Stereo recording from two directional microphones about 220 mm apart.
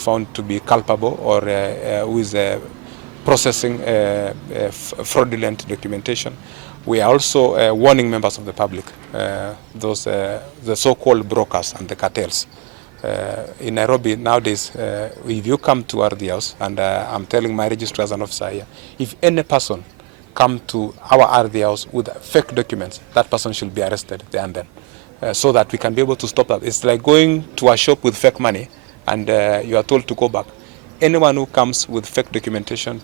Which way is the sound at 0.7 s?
20° right (ahead or behind).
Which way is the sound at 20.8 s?
25° right (ahead or behind).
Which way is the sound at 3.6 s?
15° right (ahead or behind).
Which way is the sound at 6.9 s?
15° right (ahead or behind).